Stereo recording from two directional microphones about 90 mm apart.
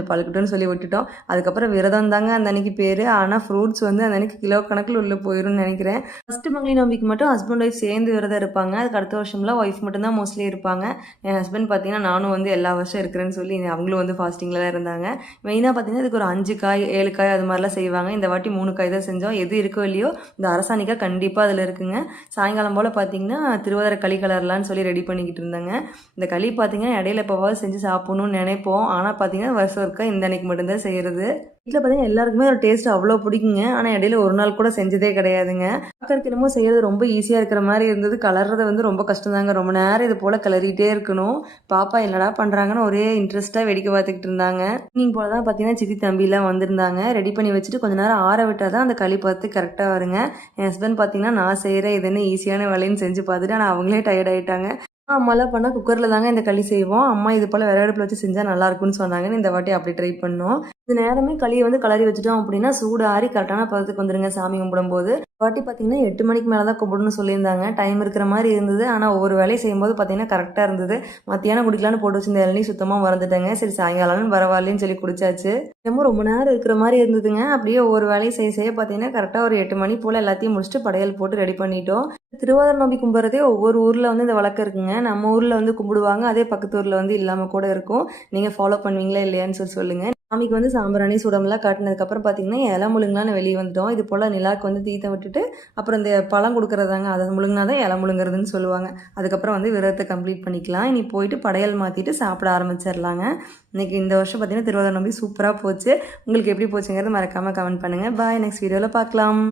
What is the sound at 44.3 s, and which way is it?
A woman's voice, 35° right (ahead or behind).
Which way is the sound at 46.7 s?
40° right (ahead or behind).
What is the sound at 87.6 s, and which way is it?
A woman's voice, 35° right (ahead or behind).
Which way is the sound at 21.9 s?
20° right (ahead or behind).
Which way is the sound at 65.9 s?
35° right (ahead or behind).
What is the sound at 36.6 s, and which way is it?
A woman's voice, 40° right (ahead or behind).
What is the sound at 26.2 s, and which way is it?
A woman's voice, 20° right (ahead or behind).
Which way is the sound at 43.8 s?
25° right (ahead or behind).